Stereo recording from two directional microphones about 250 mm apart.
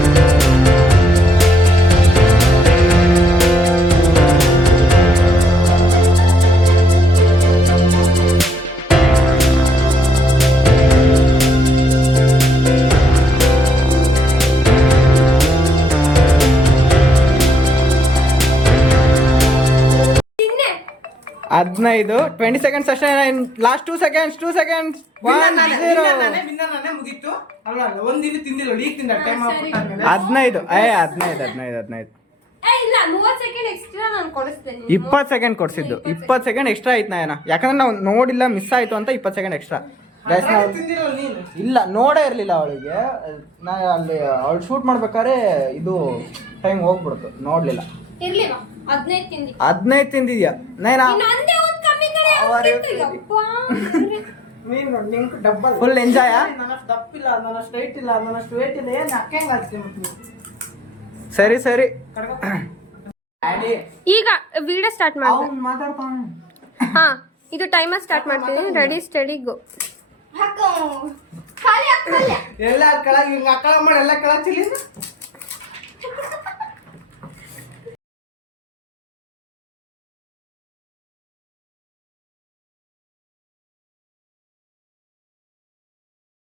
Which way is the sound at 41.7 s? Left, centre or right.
Centre.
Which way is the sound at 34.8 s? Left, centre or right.
Centre.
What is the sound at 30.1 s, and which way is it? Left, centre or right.
Speech, centre.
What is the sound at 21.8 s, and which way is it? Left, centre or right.
Speech, centre.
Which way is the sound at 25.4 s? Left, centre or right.
Left.